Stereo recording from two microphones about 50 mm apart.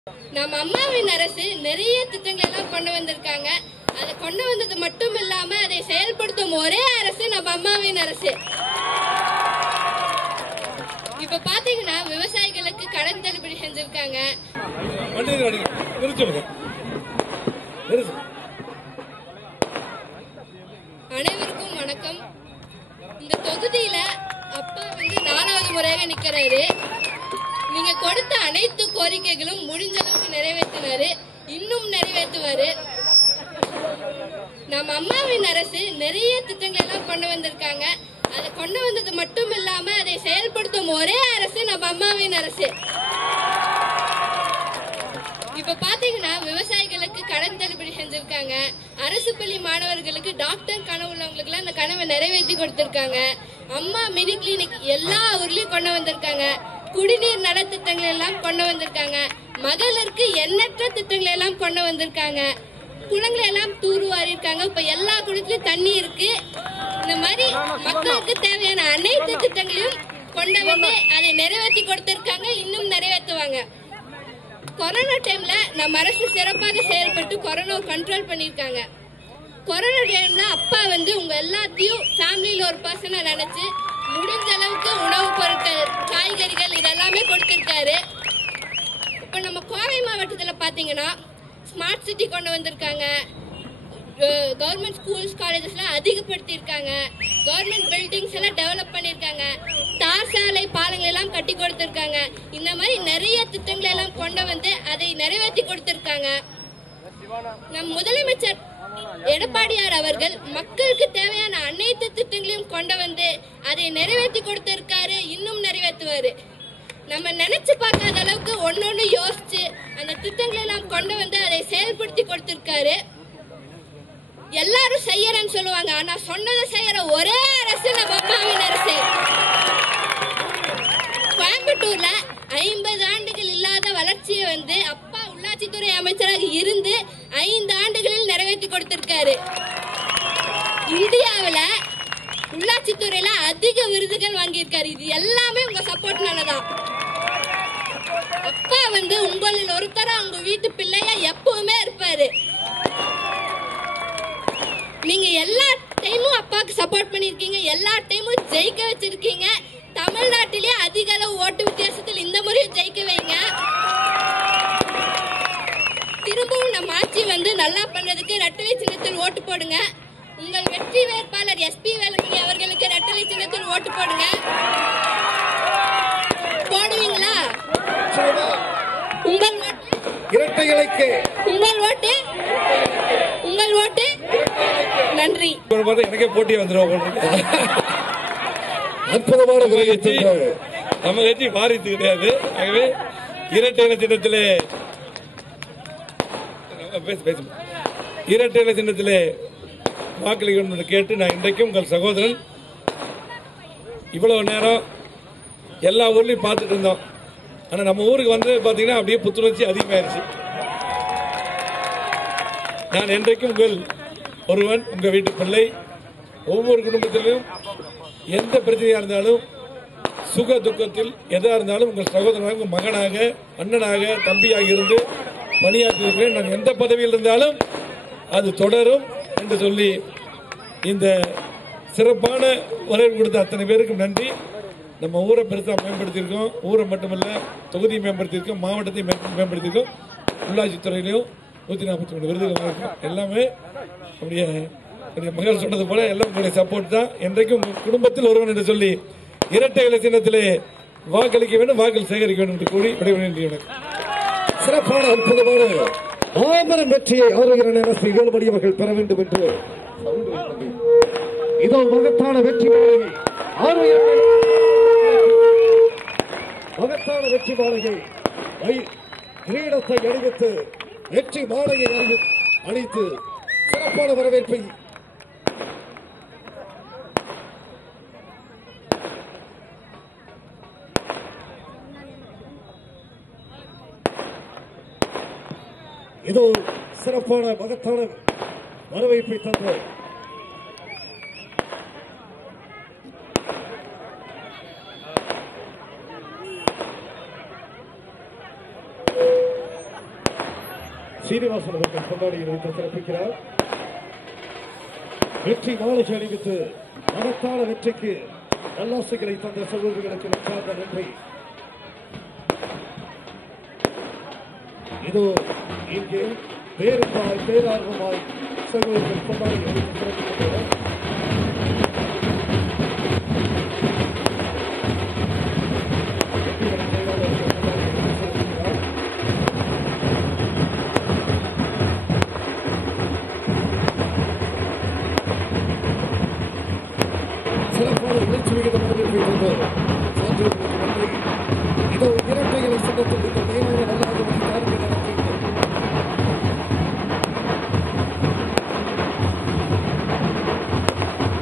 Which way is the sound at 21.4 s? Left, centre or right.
Right.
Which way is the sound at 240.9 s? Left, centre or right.
Centre.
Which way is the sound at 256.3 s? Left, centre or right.
Left.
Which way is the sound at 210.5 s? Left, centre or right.
Right.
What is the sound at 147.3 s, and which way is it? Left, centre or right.
Run, right.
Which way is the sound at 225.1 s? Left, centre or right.
Right.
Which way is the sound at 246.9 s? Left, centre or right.
Centre.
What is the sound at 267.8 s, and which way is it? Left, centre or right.
A man's voice, right.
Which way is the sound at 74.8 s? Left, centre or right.
Centre.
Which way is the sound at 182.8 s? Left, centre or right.
Right.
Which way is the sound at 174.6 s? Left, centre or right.
Right.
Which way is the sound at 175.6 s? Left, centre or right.
Right.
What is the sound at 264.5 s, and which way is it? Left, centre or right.
Howl, left.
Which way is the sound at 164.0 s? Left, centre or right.
Right.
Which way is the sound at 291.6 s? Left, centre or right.
Right.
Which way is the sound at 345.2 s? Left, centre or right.
Left.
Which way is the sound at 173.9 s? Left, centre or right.
Right.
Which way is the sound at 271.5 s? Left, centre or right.
Right.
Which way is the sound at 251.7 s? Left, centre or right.
Centre.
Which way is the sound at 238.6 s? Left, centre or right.
Centre.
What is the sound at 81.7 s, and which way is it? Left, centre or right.
A woman's voice, right.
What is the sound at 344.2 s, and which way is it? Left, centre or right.
Vehicle, left.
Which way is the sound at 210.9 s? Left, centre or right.
Right.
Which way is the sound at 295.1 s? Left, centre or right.
Right.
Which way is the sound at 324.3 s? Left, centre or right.
Left.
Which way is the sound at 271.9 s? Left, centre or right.
Right.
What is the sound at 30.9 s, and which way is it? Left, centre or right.
A woman's voice, centre.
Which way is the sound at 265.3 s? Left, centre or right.
Right.